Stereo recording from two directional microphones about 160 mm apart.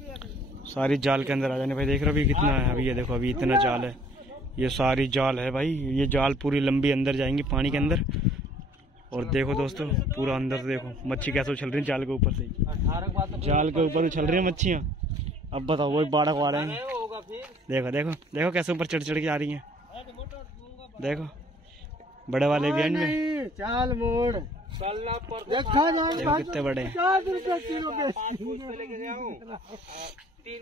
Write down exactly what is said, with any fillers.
सारी जाल के अंदर आ जाने भाई। देख रहे हो अभी कितना है, अभी ये देखो अभी इतना जाल है, ये सारी जाल है भाई। ये जाल पूरी लंबी अंदर जाएंगी पानी के अंदर। और देखो दोस्तों पूरा अंदर से देखो मच्छी कैसे उछल रही है जाल के ऊपर से, जाल के ऊपर उछल रही है मच्छियाँ। अब बताओ वो बाढ़ आ रहे हैं, देखो देखो देखो कैसे ऊपर चढ़ चढ़ के आ रही हैं। देखो बड़े वाले भी एंड में चाल मोड़ देखो कितने बड़े हैं।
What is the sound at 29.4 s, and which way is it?
Speech, 35° right (ahead or behind).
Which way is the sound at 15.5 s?
30° right (ahead or behind).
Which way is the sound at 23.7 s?
25° right (ahead or behind).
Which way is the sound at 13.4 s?
45° right (ahead or behind).